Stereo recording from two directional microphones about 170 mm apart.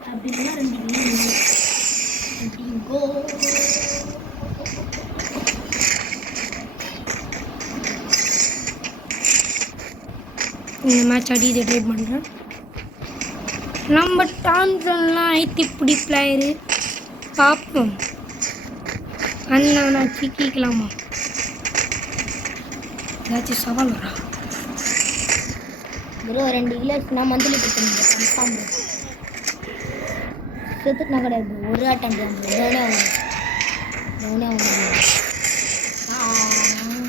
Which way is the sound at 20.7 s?
45° right (ahead or behind).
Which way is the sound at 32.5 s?
45° right (ahead or behind).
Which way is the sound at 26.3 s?
50° left (ahead or behind).